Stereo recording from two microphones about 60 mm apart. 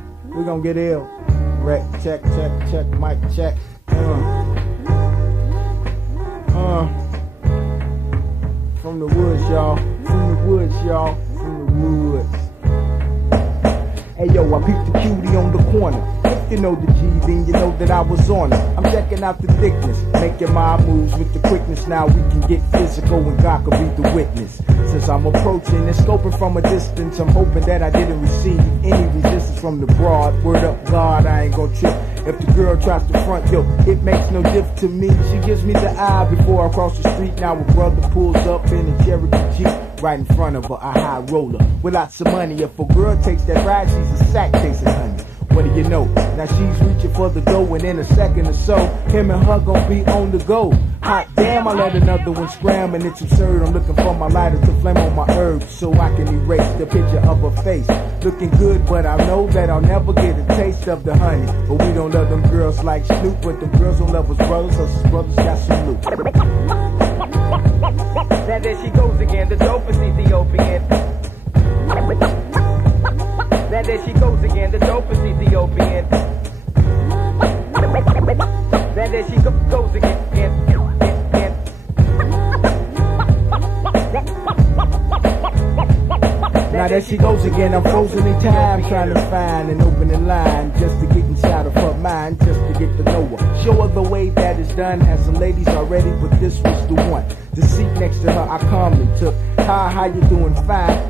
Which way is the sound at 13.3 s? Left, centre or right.
Right.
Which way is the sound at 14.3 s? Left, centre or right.
Right.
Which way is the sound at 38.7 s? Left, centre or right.
Right.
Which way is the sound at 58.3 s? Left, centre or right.
Right.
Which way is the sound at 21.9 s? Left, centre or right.
Right.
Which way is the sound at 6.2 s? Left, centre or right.
Right.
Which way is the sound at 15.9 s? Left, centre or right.
Right.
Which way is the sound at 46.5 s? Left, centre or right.
Right.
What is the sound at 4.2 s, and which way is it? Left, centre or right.
Music, right.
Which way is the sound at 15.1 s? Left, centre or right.
Right.